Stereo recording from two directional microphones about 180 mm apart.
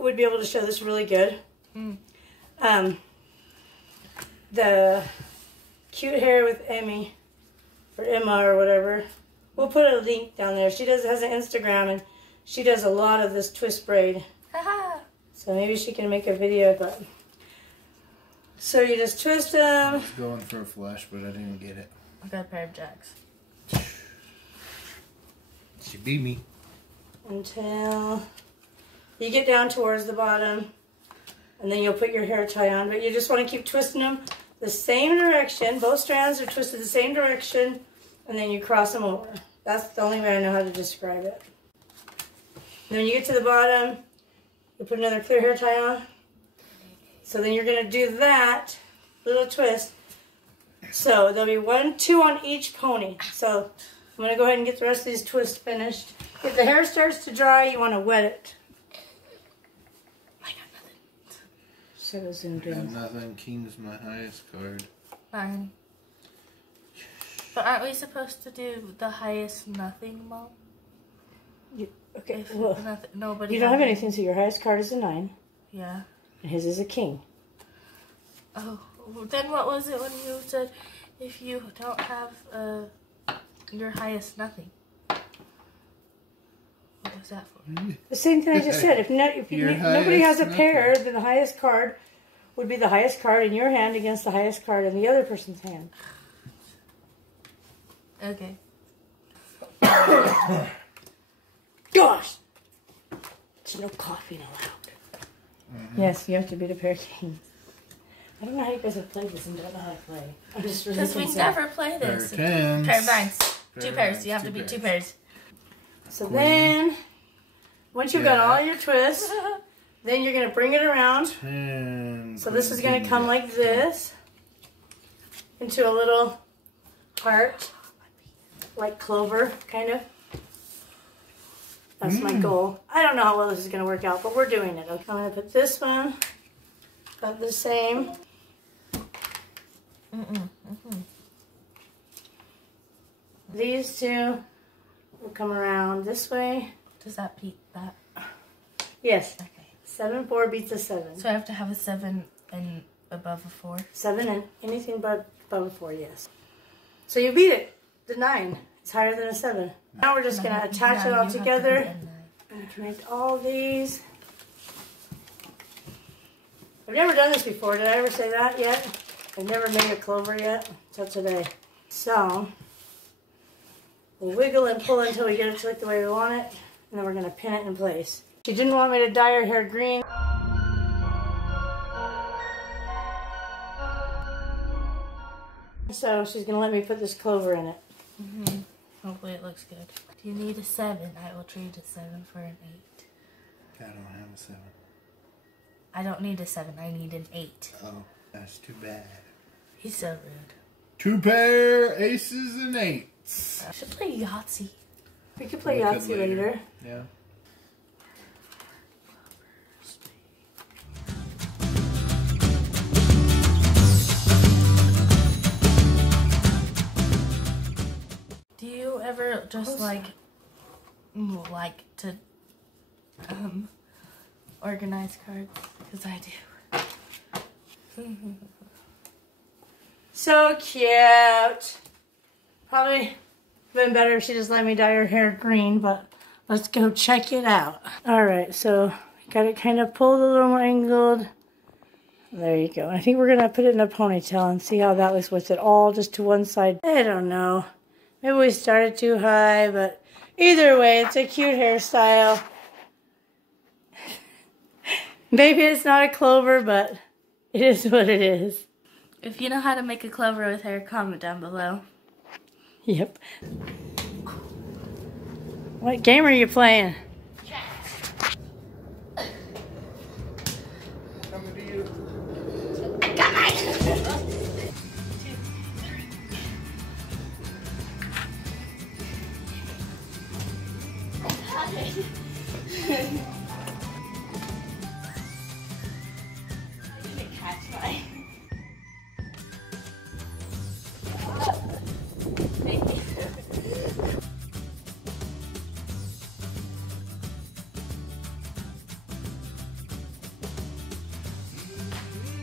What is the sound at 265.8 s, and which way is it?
A woman's voice, 5° left (ahead or behind).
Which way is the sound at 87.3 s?
5° right (ahead or behind).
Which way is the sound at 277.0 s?
Centre (ahead or behind).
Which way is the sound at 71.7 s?
40° left (ahead or behind).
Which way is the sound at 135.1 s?
25° right (ahead or behind).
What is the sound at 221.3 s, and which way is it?
Speech, 5° right (ahead or behind).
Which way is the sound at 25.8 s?
55° right (ahead or behind).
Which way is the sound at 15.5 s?
30° right (ahead or behind).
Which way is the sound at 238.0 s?
15° right (ahead or behind).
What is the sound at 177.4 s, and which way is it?
Speech, 20° right (ahead or behind).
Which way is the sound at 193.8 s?
50° right (ahead or behind).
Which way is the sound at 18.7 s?
35° right (ahead or behind).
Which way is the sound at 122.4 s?
20° right (ahead or behind).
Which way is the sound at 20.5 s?
50° right (ahead or behind).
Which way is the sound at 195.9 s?
10° right (ahead or behind).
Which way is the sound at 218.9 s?
Centre (ahead or behind).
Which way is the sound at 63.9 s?
55° right (ahead or behind).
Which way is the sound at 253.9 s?
10° right (ahead or behind).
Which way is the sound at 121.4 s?
50° right (ahead or behind).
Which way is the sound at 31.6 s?
30° right (ahead or behind).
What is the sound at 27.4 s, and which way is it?
Speech, 30° right (ahead or behind).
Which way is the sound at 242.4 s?
15° right (ahead or behind).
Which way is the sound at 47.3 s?
30° right (ahead or behind).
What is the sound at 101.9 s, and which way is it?
Speech, 45° left (ahead or behind).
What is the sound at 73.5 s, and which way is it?
Speech, 40° left (ahead or behind).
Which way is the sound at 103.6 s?
45° left (ahead or behind).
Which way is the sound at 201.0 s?
50° right (ahead or behind).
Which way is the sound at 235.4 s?
30° left (ahead or behind).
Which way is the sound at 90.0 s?
40° left (ahead or behind).